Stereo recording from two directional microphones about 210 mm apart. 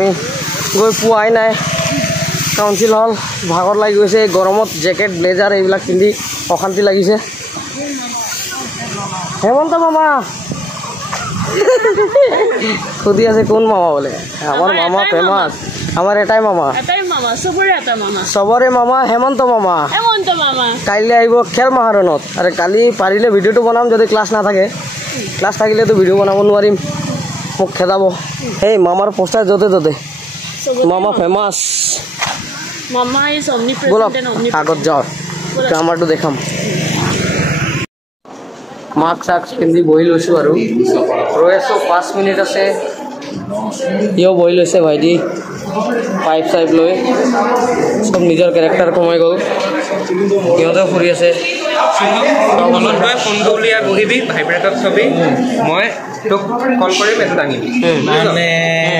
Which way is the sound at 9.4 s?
10° left (ahead or behind).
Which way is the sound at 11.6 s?
Centre (ahead or behind).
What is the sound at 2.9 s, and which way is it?
Speech, 10° left (ahead or behind).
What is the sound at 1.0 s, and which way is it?
Speech, 5° left (ahead or behind).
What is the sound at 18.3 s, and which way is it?
Speech, 15° left (ahead or behind).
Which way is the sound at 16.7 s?
50° right (ahead or behind).